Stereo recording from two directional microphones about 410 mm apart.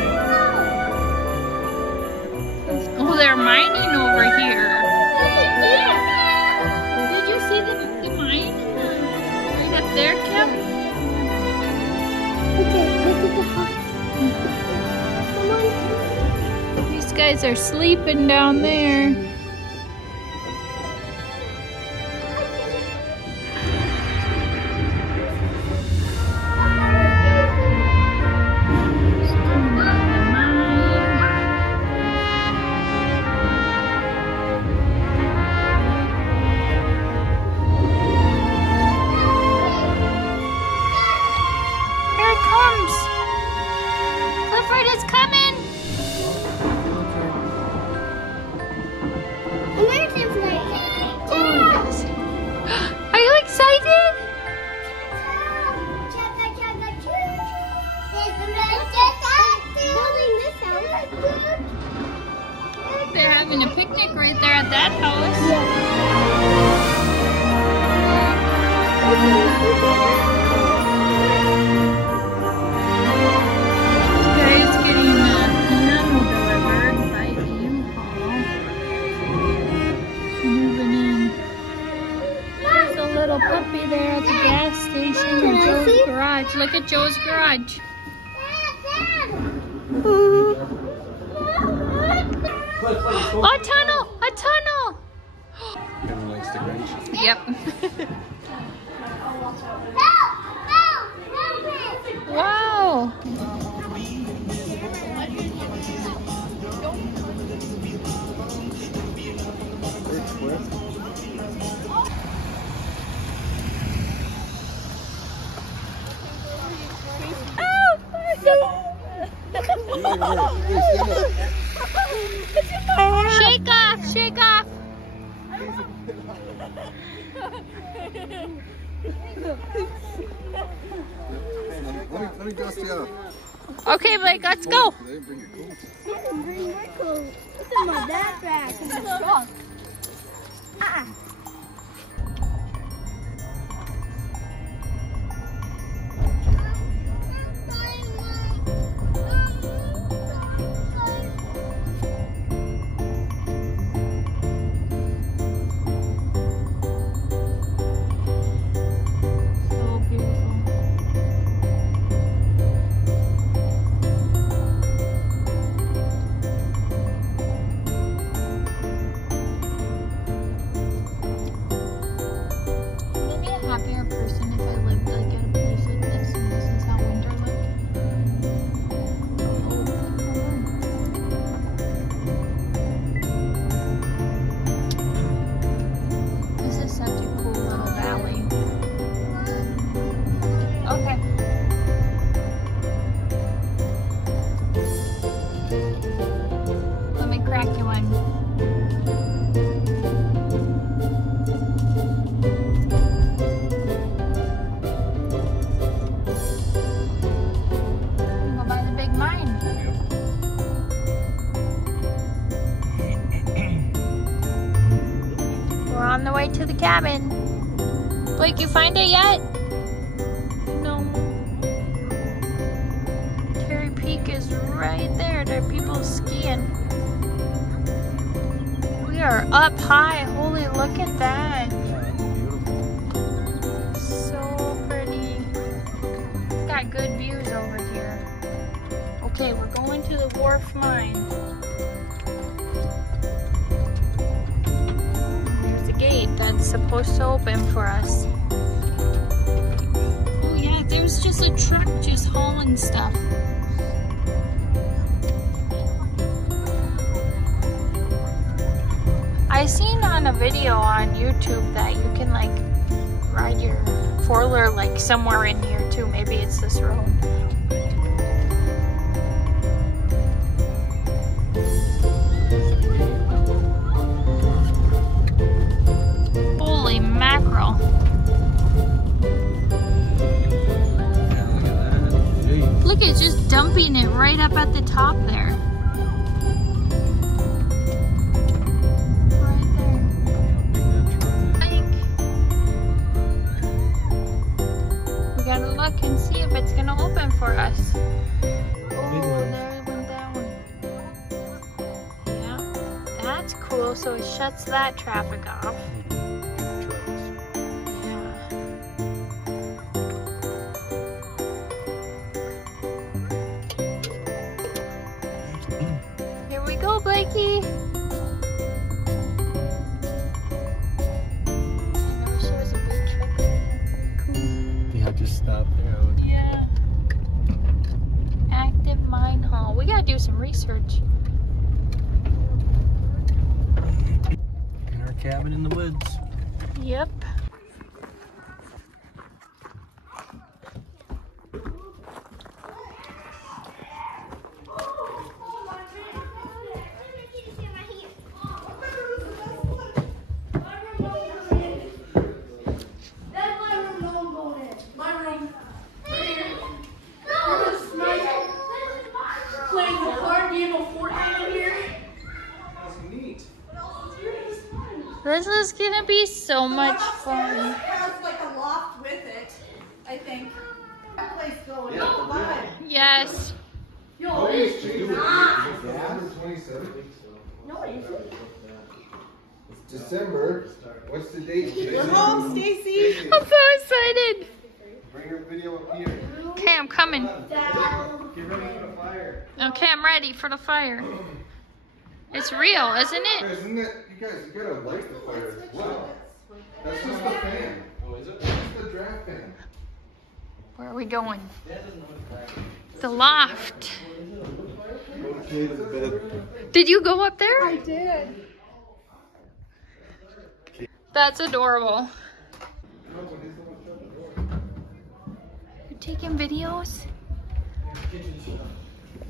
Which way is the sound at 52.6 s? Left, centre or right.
Centre.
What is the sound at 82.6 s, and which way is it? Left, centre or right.
Music, centre.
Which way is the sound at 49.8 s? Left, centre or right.
Centre.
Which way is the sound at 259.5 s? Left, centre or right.
Centre.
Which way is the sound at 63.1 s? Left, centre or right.
Centre.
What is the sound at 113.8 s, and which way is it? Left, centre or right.
Vehicle, right.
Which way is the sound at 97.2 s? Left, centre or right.
Centre.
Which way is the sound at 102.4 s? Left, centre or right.
Centre.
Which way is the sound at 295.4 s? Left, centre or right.
Centre.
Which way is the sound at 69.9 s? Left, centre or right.
Centre.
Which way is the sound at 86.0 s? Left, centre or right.
Centre.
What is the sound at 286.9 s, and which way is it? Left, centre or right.
Music, centre.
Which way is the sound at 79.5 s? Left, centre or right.
Centre.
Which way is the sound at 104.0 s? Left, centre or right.
Centre.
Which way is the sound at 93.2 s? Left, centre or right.
Centre.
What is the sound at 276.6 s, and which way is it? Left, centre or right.
Music, centre.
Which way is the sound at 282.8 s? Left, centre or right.
Centre.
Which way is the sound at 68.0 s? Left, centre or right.
Centre.